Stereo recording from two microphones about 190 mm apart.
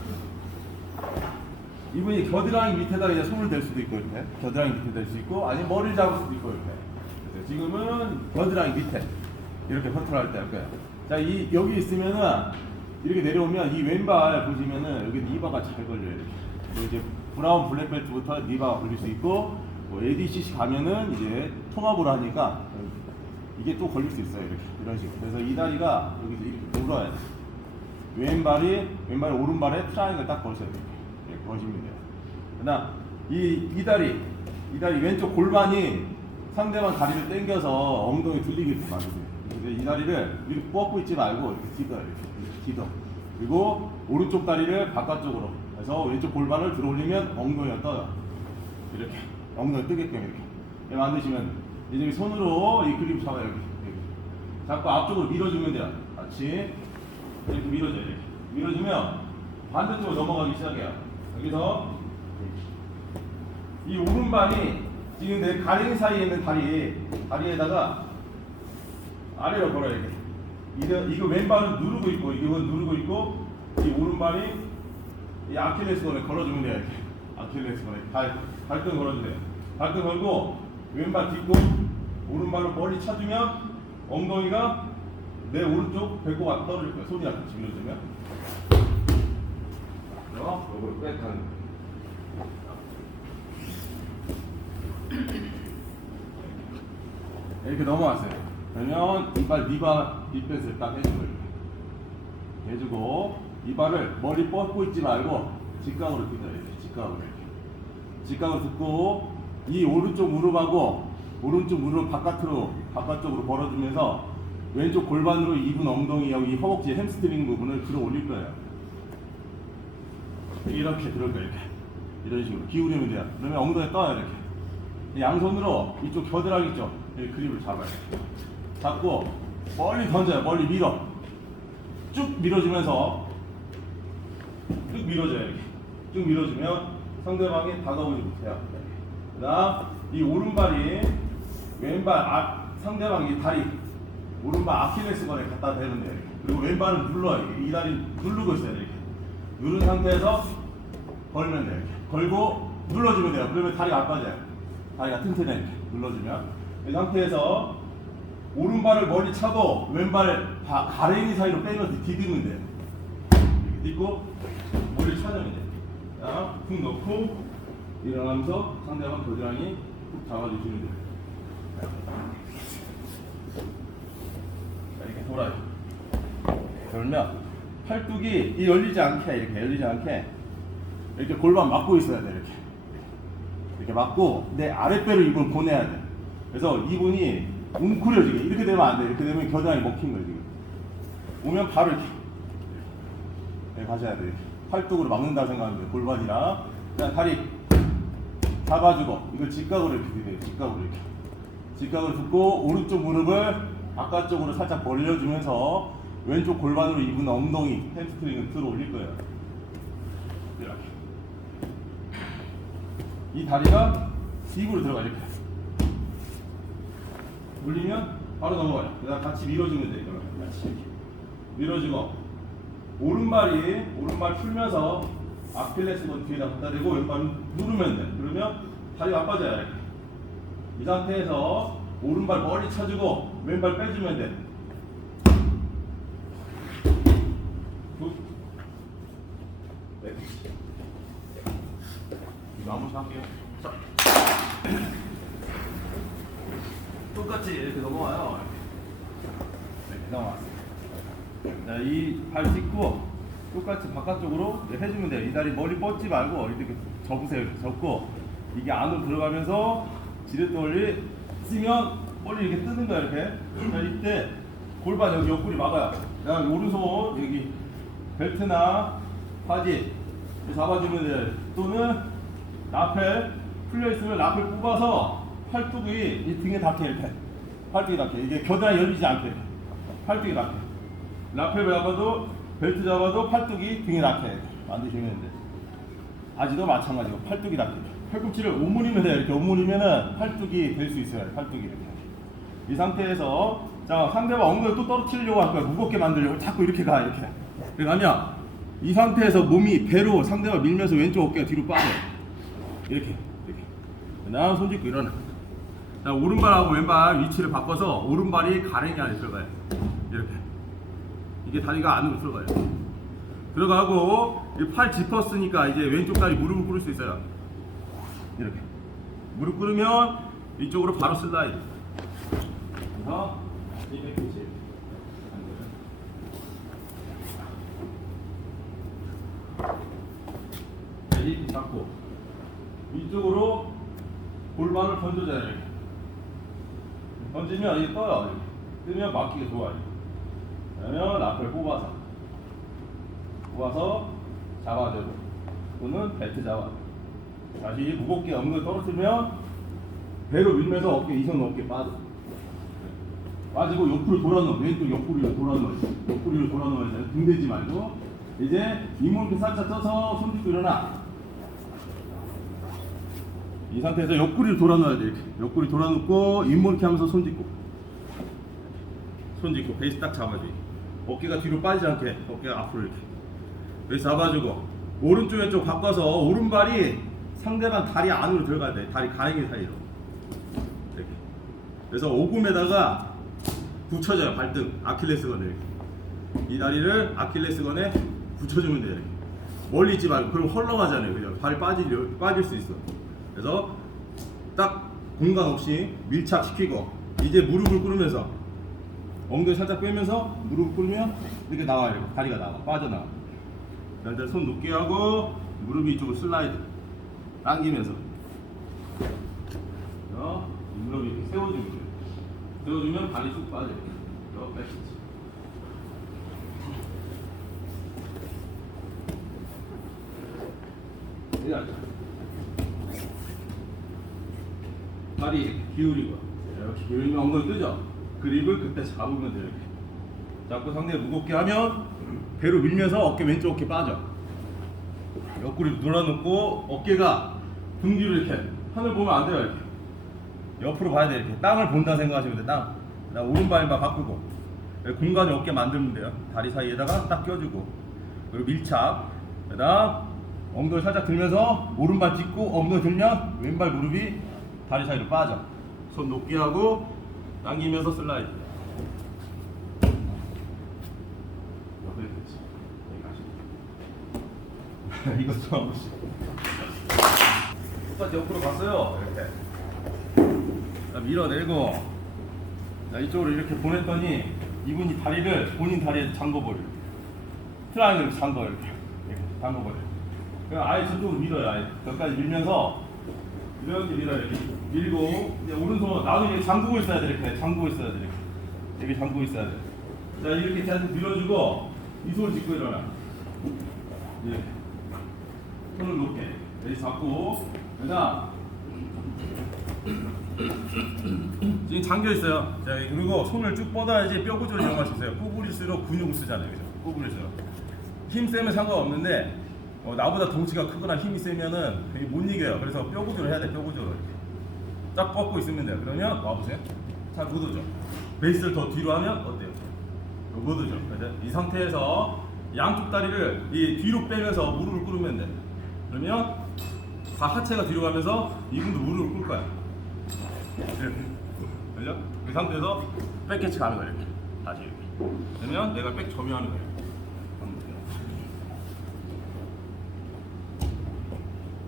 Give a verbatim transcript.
이분이 겨드랑이 밑에다 그냥 손을 댈 수도 있고 이렇게 겨드랑이 밑에 댈 수 있고 아니면 머리를 잡을 수도 있고 이렇게. 지금은 겨드랑이 밑에 이렇게 컨트롤할 때 할 거예요. 자, 이 여기 있으면은 이렇게 내려오면 이 왼발 보시면은 여기 니바가 잘 걸려요. 이렇게. 이제 브라운 블랙벨트부터 니바가 걸릴 수 있고 뭐 에이디씨씨 가면은 이제 통합으로 하니까 이게 또 걸릴 수 있어요. 이렇게 이런 식으로. 그래서 이 다리가 여기서 이렇게 돌아야 돼. 왼발이 왼발 오른발에 트라이앵글 딱 걸으셔야 돼요. 이렇게 걸으시면 돼요. 그다음 이 이 다리 이 다리 왼쪽 골반이 상대방 다리를 당겨서 엉덩이 들리게 만드세요. 이 다리를 이렇게 뻗고 있지 말고 이렇게 뒤더 이렇게 뒤더. 그리고 오른쪽 다리를 바깥쪽으로 해서 왼쪽 골반을 들어올리면 엉덩이가 떠요. 이렇게 엉덩이 뜨게끔 이렇게 만드시면 이제 손으로 이 그립 잡아요. 여기, 여기. 잡고 앞쪽으로 밀어주면 돼요. 같이 이렇게 밀어줘요. 이렇게 밀어주면 반대쪽으로 넘어가기 시작해요. 여기서 이 오른발이 지금 내 가랭이 사이에 있는 다리 다리에다가 아래로 걸어야 돼. 이거, 이거 왼발은 누르고 있고 이건 누르고 있고 이 오른발이 이 아킬레스건에 걸어주면 돼요. 이렇게 아킬레스건에 발 발등 걸어주세요. 발등 걸고 왼발 딛고 오른발로 머리 차주면 엉덩이가 내 오른쪽 배꼽 떨어질 거예요. 손이 같이 밀어주면. 그래서 이걸 뺐다는 거예요. 이렇게 넘어왔어요. 그러면 이발 니바 뒷뱃을 딱 해주고 이렇게 해주고 이발을 머리 뻗고 있지 말고 직각으로 뜯어야 돼. 직각으로 이렇게 직각으로 뜯고 이 오른쪽 무릎하고 오른쪽 무릎 바깥으로 바깥쪽으로 벌어주면서 왼쪽 골반으로 이분 엉덩이하고 이 허벅지 햄스트링 부분을 들어 올릴 거예요. 이렇게 들을 거예요. 이렇게 이런 식으로 기울이면 돼요. 그러면 엉덩이 떠요. 이렇게 양손으로 이쪽 겨드랑이 있죠. 이렇게 그립을 잡아요. 잡고 멀리 던져요. 멀리 밀어. 쭉 밀어주면서 쭉 밀어줘요. 이렇게 쭉 밀어주면 상대방이 다가오지 못해요. 그 다음 이 오른발이 왼발 앞 상대방이 다리 오른발 아킬레스건에 갖다 대면 돼요. 이렇게. 그리고 왼발은 눌러요. 이 다리 누르고 있어요. 이렇게 누른 상태에서 걸면 돼요. 이렇게 걸고 눌러주면 돼요. 그러면 다리가 안 빠져요. 다리가 튼튼해. 이렇게 눌러주면 이 상태에서 오른발을 멀리 차고 왼발 가랭이 사이로 빼면서 디디면 돼요. 이렇게 딛고 머리를 차면 돼요. 자, 푹 넣고 일어나면서 상대방 겨드랑이 푹 잡아주시면 돼요. 자, 이렇게 돌아요. 돌면 팔뚝이 이 열리지 않게 이렇게 열리지 않게 이렇게 골반 막고 있어야 돼. 이렇게 이렇게 막고 내 아랫배로 이분을 보내야 돼. 그래서 이분이 웅크려지게 이렇게 되면 안 돼. 이렇게 되면 겨드랑이 먹힌 거예요. 지금 오면 바로 이렇게, 이렇게 가셔야 돼. 이렇게. 팔뚝으로 막는다 생각하면 돼. 골반이랑 그냥 다리 잡아주고 이걸 직각으로 이렇게 돼요. 직각으로 이렇게 직각으로 긋고 오른쪽 무릎을 바깥쪽으로 살짝 벌려주면서 왼쪽 골반으로 이분 엉덩이 햄스트링을 들어 올릴 거예요. 이렇게 이 다리가 딥으로 들어가 이렇게 올리면 바로 넘어가요. 그다음 같이 밀어주면 돼요. 같이 밀어주고 오른발이 오른발 풀면서 아킬레스건 뒤에다 갖다 대고 왼발 누르면 돼. 그러면 다리가 안 빠져요. 이렇게. 이 상태에서 오른발 머리 차주고 왼발 빼주면 돼. 굿. 네. 이거 한 번씩 할게요. 자. 똑같이 이렇게 넘어와요. 이렇게 넘어왔어요. 자, 이 발 짚고 똑같이 바깥쪽으로 해주면 돼요. 이 다리 머리 뻗지 말고 이렇게 접으세요. 이렇게 접고 이게 안으로 들어가면서 지렛돌이 쓰면 머리 이렇게 뜨는 거야. 이렇게. 자, 이때 골반 여기 옆구리 막아요. 그다음에 오른손 여기 벨트나 바지 잡아주면 돼요. 또는 라펠 풀려 있으면 라펠 뽑아서 팔뚝이 이 등에 닿게 이렇게 팔뚝이 닿게 이게 겨드랑이 열리지 않게 팔뚝이 닿게 라펠 잡아도 벨트 잡아도 팔뚝이 등에 닿게 만드시면 돼. 아지도 마찬가지고 팔뚝이 닿죠. 팔꿈치를 오므리면 돼요. 이렇게 오므리면은 팔뚝이 될 수 있어요. 팔뚝이 이렇게. 이 상태에서 자 상대방 엉덩이 또 떨어뜨리려고 할 거야. 무겁게 만들려고 자꾸 이렇게 가 이렇게. 그러면 이 상태에서 몸이 배로 상대방 밀면서 왼쪽 어깨가 뒤로 빠져. 이렇게 이렇게. 나 손 짚고 일어나. 자, 오른발하고 왼발 위치를 바꿔서 오른발이 가랭이 안에 들어가요. 이렇게. 이게 다리가 안으로 들어가요. 들어가고 팔 짚었으니까 이제 왼쪽 다리 무릎을 꿇을 수 있어요. 이렇게. 무릎 꿇으면 이쪽으로 바로 슬라이드. 그래서 이백구십. 이렇게 잡고 이쪽으로 골반을 던져줘야 돼요. 던지면 이게 떠요. 뜨면 막히게 좋아요. 그러면 앞을 뽑아서 뽑아서 잡아주고 또는 벨트 잡아. 다시 무겁게 엉덩이 떨어뜨리면 배로 밀면서 어깨 이선 어깨 빠져. 빠지고 옆으로 돌아 넣어. 왼쪽 옆구리로 돌아 넣어. 옆구리로 돌아 넣어야 돼. 등 대지 말고. 이제 잇몸 살짝 떠서 손 짚고 일어나. 이 상태에서 옆구리를 돌아 넣어야 돼. 이렇게. 옆구리 돌아 놓고 잇몸 하면서 손 짚고. 손 짚고 베이스 딱 잡아줘. 어깨가 뒤로 빠지지 않게 어깨가 앞으로 이렇게. 베이스 잡아주고 오른쪽 왼쪽 바꿔서 오른발이 상대방 다리 안으로 들어가야 돼. 다리 가랭이 사이로. 이렇게. 그래서 오금에다가 붙여져요. 발등 아킬레스건에 이렇게. 이 다리를 아킬레스건에 붙여주면 돼요. 이렇게. 멀리 있지 말고 그럼 헐렁하잖아요. 그냥 발이 빠질 빠질 수 있어. 그래서 딱 공간 없이 밀착시키고 이제 무릎을 꿇으면서 엉덩이 살짝 빼면서 무릎을 꿇으면 이렇게 나와요. 이렇게. 다리가 나와 빠져나와. 일단 손 높게 하고 무릎이 이쪽으로 슬라이드 당기면서 무릎 이렇게 세워주면 돼요. 세워주면 발이 쑥 빠져요. 이렇게 빼시지. 다리 이렇게 기울이고 이렇게 기울이면 엉덩이 뜨죠? 그립을 그때 잡으면 돼요. 이렇게 잡고 상대 무겁게 하면 배로 밀면서 어깨 왼쪽 어깨 빠져. 옆구리 눌러놓고 어깨가 등 뒤로 이렇게 하늘 보면 안 돼요. 이렇게 옆으로 봐야 돼. 이렇게 땅을 본다 생각하시면 돼. 땅. 나 오른발 왼발 바꾸고 공간이 어깨 만들면 돼요. 다리 사이에다가 딱 껴주고 그리고 밀착. 그다음 엉덩이 살짝 들면서 오른발 짚고 엉덩이 들면 왼발 무릎이 다리 사이로 빠져. 손 높게 하고 당기면서 슬라이드. 이것도 한 번씩. 똑같이 옆으로 갔어요. 이렇게. 자, 밀어내고. 자, 이쪽으로 이렇게 보냈더니 이분이 다리를 본인 다리에 잠궈버려. 트라이앵글 잠궈 이렇게. 이렇게 잠궈버려. 그냥 아예 저쪽으로 밀어요. 아예. 여기까지 밀면서 이렇게 밀어요. 이렇게. 밀고 이제 오른손 나도 이렇게 잠그고 있어야 돼. 이렇게 잠그고 있어야 돼. 이렇게. 이렇게 잠그고 있어야 돼. 자, 이렇게 계속 밀어주고 이 손을 짚고 일어나. 이렇게. 손을 높게 여기 잡고 그다음 지금 잠겨 있어요. 자, 그리고 손을 쭉 뻗어야지 뼈 구조를 이용할 수 있어요. 구부릴수록 근육을 쓰잖아요. 그죠? 구부릴수록 힘 세면 상관없는데 어, 나보다 덩치가 크거나 힘이 세면은 못 이겨요. 그래서 뼈 구조를 해야 돼. 뼈 구조를 이렇게 딱 뻗고 있으면 돼요. 그러면 와보세요. 잘 못 오죠. 베이스를 더 뒤로 하면 어때요? 못 오죠. 이 상태에서 양쪽 다리를 이 뒤로 빼면서 무릎을 꿇으면 돼. 그러면 다 하체가 뒤로 가면서 이분도 무릎을 꿇을 거야. 이렇게. 그죠? 그 상태에서 백캐치 가는 거야. 이렇게. 다시 이렇게. 그러면 내가 백 점유하는 거예요.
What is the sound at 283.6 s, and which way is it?
A man's voice, 15° right (ahead or behind).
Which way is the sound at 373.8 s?
10° right (ahead or behind).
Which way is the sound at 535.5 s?
Centre (ahead or behind).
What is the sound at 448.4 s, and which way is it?
A man's voice, 10° right (ahead or behind).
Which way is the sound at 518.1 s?
15° left (ahead or behind).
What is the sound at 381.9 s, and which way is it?
A man's voice, 15° right (ahead or behind).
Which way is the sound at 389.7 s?
15° right (ahead or behind).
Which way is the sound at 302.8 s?
10° right (ahead or behind).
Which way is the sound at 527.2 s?
10° left (ahead or behind).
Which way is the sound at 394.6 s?
15° right (ahead or behind).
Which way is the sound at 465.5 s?
20° right (ahead or behind).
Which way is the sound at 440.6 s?
10° right (ahead or behind).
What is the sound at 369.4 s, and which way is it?
A man's voice, 10° right (ahead or behind).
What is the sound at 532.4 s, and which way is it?
A man's voice, 10° left (ahead or behind).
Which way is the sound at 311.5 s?
10° right (ahead or behind).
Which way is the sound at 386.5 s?
15° right (ahead or behind).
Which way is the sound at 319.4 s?
10° right (ahead or behind).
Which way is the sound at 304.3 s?
10° right (ahead or behind).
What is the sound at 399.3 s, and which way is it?
A man's voice, 15° right (ahead or behind).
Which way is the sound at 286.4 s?
10° right (ahead or behind).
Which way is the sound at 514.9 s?
15° left (ahead or behind).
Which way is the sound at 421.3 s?
5° left (ahead or behind).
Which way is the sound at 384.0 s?
15° right (ahead or behind).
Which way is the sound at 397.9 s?
15° right (ahead or behind).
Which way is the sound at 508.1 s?
15° left (ahead or behind).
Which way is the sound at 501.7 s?
10° left (ahead or behind).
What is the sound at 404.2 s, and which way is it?
A man's voice, 10° right (ahead or behind).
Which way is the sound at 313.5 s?
10° right (ahead or behind).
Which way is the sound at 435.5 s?
5° right (ahead or behind).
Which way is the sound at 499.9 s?
30° right (ahead or behind).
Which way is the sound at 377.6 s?
15° right (ahead or behind).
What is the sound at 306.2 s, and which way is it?
Speech, 10° right (ahead or behind).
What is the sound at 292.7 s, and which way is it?
A man's voice, 10° right (ahead or behind).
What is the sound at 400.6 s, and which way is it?
A man's voice, 15° right (ahead or behind).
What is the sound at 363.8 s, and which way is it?
A man's voice, 10° right (ahead or behind).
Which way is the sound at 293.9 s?
10° right (ahead or behind).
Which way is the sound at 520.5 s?
15° left (ahead or behind).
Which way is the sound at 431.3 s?
Centre (ahead or behind).